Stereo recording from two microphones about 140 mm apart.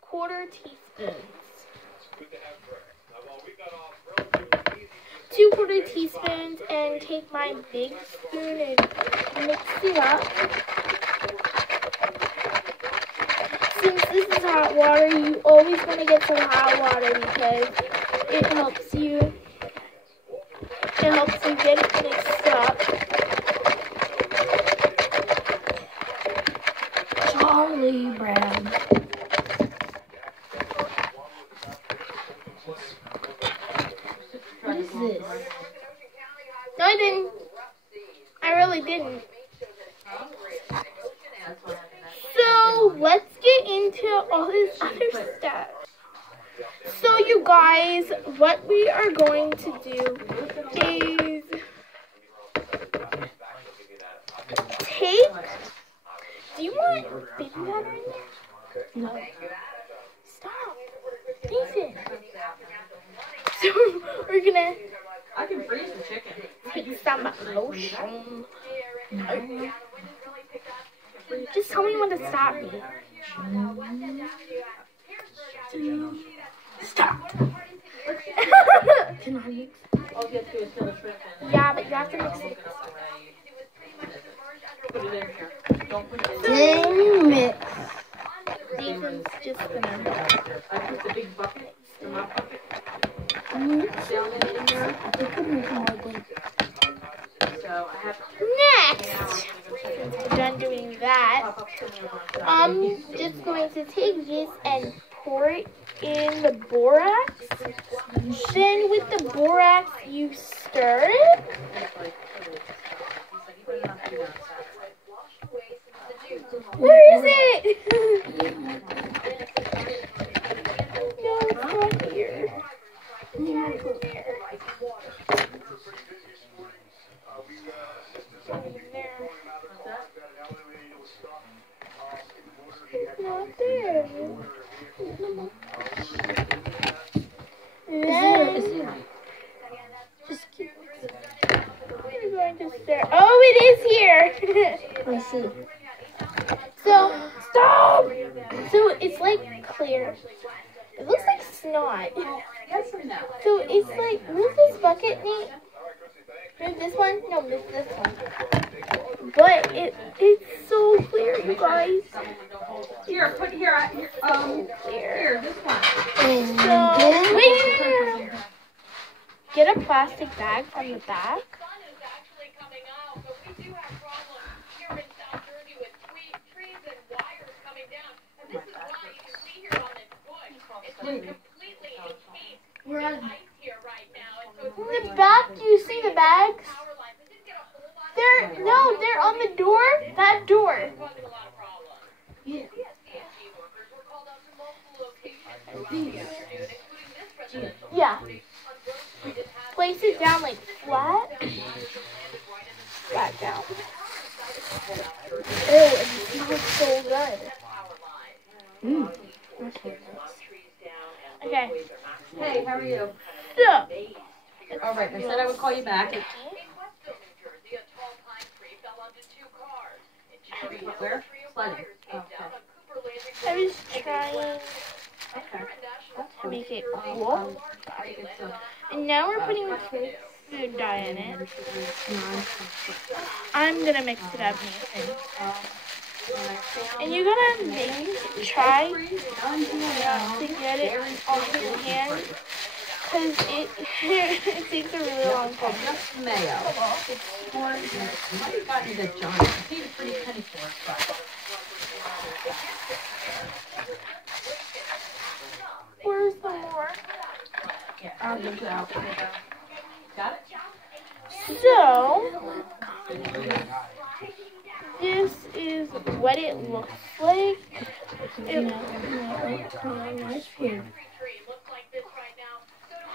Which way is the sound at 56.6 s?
Centre (ahead or behind).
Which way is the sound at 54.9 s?
50° right (ahead or behind).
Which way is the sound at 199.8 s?
5° left (ahead or behind).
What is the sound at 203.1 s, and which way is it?
Speech, 10° left (ahead or behind).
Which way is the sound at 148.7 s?
10° left (ahead or behind).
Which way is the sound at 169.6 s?
Centre (ahead or behind).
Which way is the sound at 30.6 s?
5° right (ahead or behind).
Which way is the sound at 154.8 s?
20° left (ahead or behind).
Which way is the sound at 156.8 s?
15° left (ahead or behind).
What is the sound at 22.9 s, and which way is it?
Sewing machine, 30° left (ahead or behind).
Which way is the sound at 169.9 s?
Centre (ahead or behind).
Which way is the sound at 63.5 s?
5° left (ahead or behind).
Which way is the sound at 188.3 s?
5° left (ahead or behind).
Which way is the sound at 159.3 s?
10° left (ahead or behind).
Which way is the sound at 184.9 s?
Centre (ahead or behind).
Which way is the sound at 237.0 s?
5° right (ahead or behind).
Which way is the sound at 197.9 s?
5° right (ahead or behind).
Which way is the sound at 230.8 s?
10° left (ahead or behind).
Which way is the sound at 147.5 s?
30° left (ahead or behind).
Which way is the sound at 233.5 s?
Centre (ahead or behind).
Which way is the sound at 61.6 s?
10° right (ahead or behind).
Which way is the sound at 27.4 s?
40° right (ahead or behind).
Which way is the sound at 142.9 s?
5° left (ahead or behind).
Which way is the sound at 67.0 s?
5° left (ahead or behind).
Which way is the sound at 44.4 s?
Centre (ahead or behind).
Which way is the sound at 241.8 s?
5° left (ahead or behind).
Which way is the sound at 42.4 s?
10° left (ahead or behind).